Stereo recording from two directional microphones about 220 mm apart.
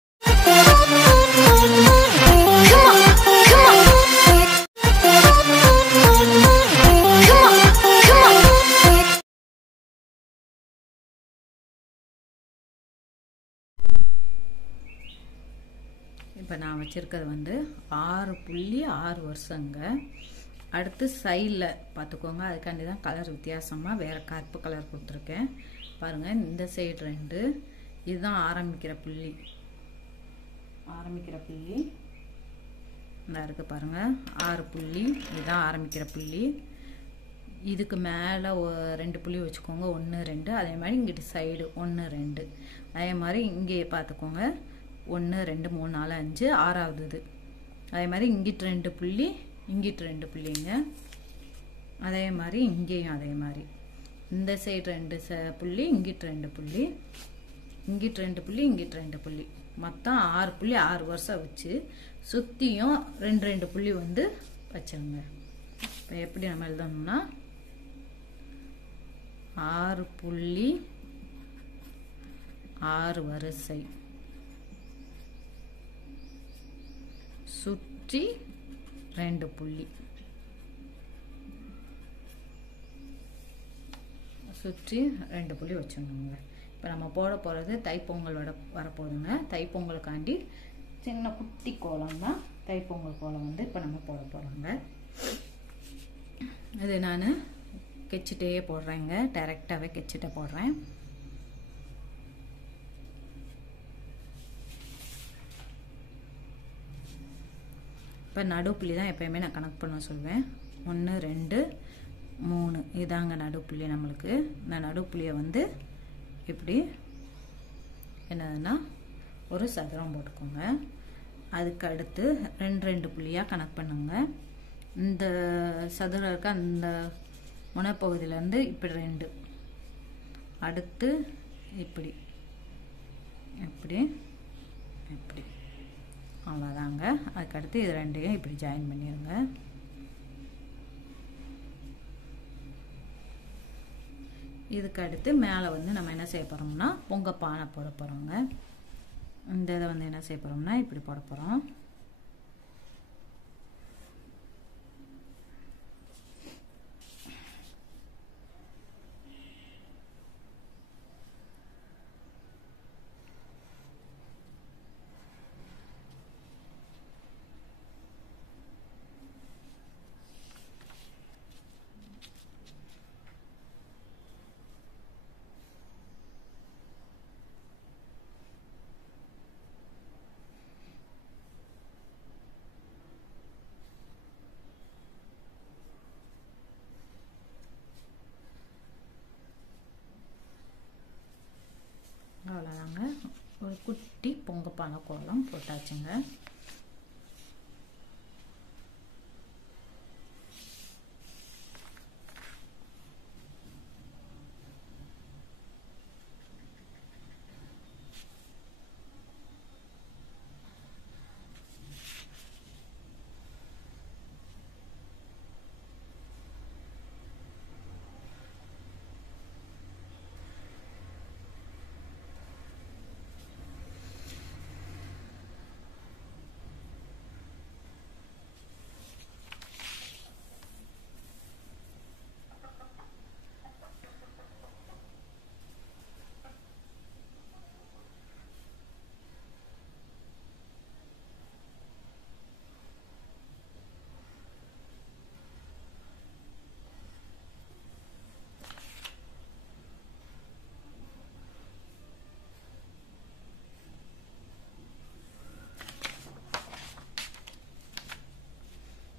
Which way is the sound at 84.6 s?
50° left (ahead or behind).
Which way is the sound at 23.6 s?
45° left (ahead or behind).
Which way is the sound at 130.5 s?
50° left (ahead or behind).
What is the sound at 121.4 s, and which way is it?
A woman's voice, 50° left (ahead or behind).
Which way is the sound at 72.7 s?
50° left (ahead or behind).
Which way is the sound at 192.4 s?
50° left (ahead or behind).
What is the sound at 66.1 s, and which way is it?
Speech, 50° left (ahead or behind).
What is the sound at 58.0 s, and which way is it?
Speech, 50° left (ahead or behind).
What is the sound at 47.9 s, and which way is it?
Speech, 50° left (ahead or behind).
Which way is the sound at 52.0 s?
50° left (ahead or behind).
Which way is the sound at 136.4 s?
50° left (ahead or behind).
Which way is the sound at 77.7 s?
50° left (ahead or behind).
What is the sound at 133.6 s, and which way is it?
A woman's voice, 50° left (ahead or behind).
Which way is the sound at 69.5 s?
50° left (ahead or behind).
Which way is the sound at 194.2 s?
50° left (ahead or behind).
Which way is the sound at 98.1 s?
45° left (ahead or behind).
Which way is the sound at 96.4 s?
50° left (ahead or behind).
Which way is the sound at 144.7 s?
50° left (ahead or behind).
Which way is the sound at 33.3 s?
50° left (ahead or behind).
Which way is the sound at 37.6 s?
50° left (ahead or behind).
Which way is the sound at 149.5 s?
50° left (ahead or behind).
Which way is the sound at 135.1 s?
45° left (ahead or behind).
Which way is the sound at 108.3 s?
50° left (ahead or behind).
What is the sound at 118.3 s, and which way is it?
A woman's voice, 50° left (ahead or behind).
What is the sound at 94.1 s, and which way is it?
Speech, 40° left (ahead or behind).